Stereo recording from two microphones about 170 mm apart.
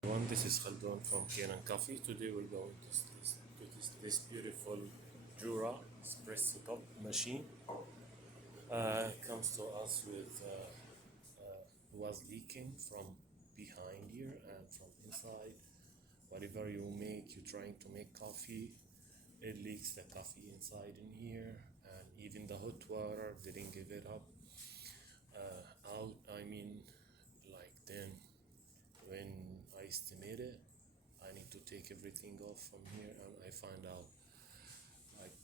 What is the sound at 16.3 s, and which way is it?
Speech, 70° right (ahead or behind).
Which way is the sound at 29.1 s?
70° right (ahead or behind).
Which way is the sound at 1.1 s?
75° right (ahead or behind).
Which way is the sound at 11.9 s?
70° right (ahead or behind).